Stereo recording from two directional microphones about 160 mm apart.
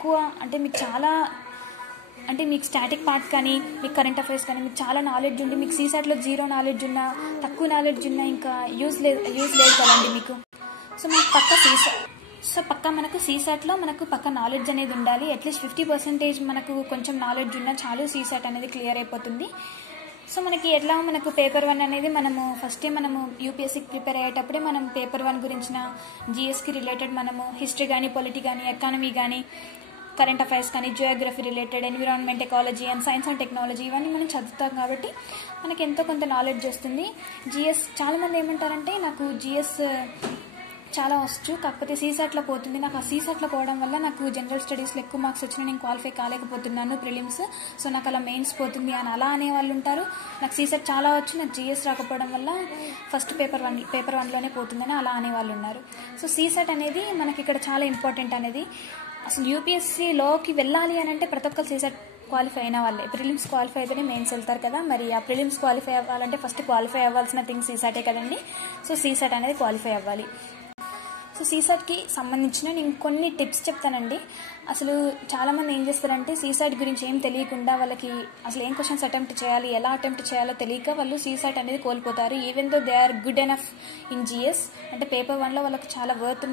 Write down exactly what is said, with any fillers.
ఎక్కువ అంటే మీకు చాలా అంటే మీకు స్టాటిక్ పార్ట్ కానీ మీకు కరెంట్ అఫైర్స్ కానీ మీకు చాలా నాలెడ్జ్ ఉండి మీకు సీసాట్లో జీరో నాలెడ్జ్ ఉన్నా తక్కువ నాలెడ్జ్ ఉన్నా ఇంకా యూజ్ లేదు యూజ్ లేదు కదండి మీకు. సో మనకు పక్క సీసా సో పక్క మనకు సీసాట్లో మనకు పక్క నాలెడ్జ్ అనేది ఉండాలి. అట్లీస్ట్ ఫిఫ్టీ పర్సెంటేజ్ మనకు కొంచెం నాలెడ్జ్ ఉన్నా చాలు సీసాట్ అనేది క్లియర్ అయిపోతుంది. సో మనకి ఎట్లా మనకు పేపర్ వన్ అనేది మనము ఫస్టే మనము యూపీఎస్సీకి ప్రిపేర్ అయ్యేటప్పుడే మనం పేపర్ వన్ గురించిన జిఎస్కి రిలేటెడ్ మనము హిస్టరీ కానీ పొలిటీ కానీ ఎకానమీ కానీ కరెంట్ అఫైర్స్ కానీ Geography related environment ecology and science and technology ఇవన్నీ మనం చదువుతాం కాబట్టి మనకి ఎంతో కొంత నాలెడ్జ్ వస్తుంది. జిఎస్ చాలామంది ఏమంటారంటే నాకు జిఎస్ చాలా వచ్చు కాకపోతే సీసాట్లో పోతుంది, నాకు ఆ సీసాట్లో పోవడం వల్ల నాకు జనరల్ స్టడీస్లో ఎక్కువ మార్క్స్ వచ్చినా నేను క్వాలిఫై కాలేకపోతున్నాను ప్రిలిమ్స్, సో నాకు అలా మెయిన్స్ పోతుంది అని అలా అనే వాళ్ళు ఉంటారు. నాకు సీసాట్ చాలా వచ్చు నాకు జిఎస్ రాకపోవడం వల్ల ఫస్ట్ పేపర్ వన్ పేపర్ వన్లోనే పోతుందని అలా అనేవాళ్ళు ఉన్నారు. సో సీసాట్ అనేది మనకి ఇక్కడ చాలా ఇంపార్టెంట్ అనేది. అసలు యూపీఎస్సీలోకి వెళ్ళాలి అని అంటే ప్రతి ఒక్కరు సీసాట్ క్వాలిఫై అయిన వాళ్ళే. ప్రిలిమ్స్ క్వాలిఫై అయితేనే మెయిన్స్ వెళ్తారు కదా, మరి ఆ ప్రిలిమ్స్ క్వాలిఫై అవ్వాలంటే ఫస్ట్ క్వాలిఫై అవ్వాల్సిన థింగ్ సీసాటే కదండి. సో సీసాట్ అనేది క్వాలిఫై అవ్వాలి. సో సీసాట్కి సంబంధించిన నేను కొన్ని టిప్స్ చెప్తానండి. అసలు చాలామంది ఏం చేస్తారంటే సీసాట్ గురించి ఏం తెలియకుండా వాళ్ళకి అసలు ఏం క్వశ్చన్స్ అటెంప్ట్ చేయాలి ఎలా అటెంప్ట్ చేయాలో తెలియక వాళ్ళు సీసాట్ అనేది కోల్పోతారు. Even though they are good enough in GS అంటే పేపర్ వన్లో వాళ్ళకి చాలా వర్త్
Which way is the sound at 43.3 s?
25° left (ahead or behind).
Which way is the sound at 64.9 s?
20° left (ahead or behind).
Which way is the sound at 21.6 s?
25° left (ahead or behind).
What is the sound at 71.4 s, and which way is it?
A woman's voice, 25° left (ahead or behind).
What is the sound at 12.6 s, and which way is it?
A woman's voice, 25° left (ahead or behind).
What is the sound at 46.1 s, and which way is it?
A woman's voice, 25° left (ahead or behind).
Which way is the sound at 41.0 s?
25° left (ahead or behind).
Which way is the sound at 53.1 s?
25° left (ahead or behind).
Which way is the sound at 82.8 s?
25° left (ahead or behind).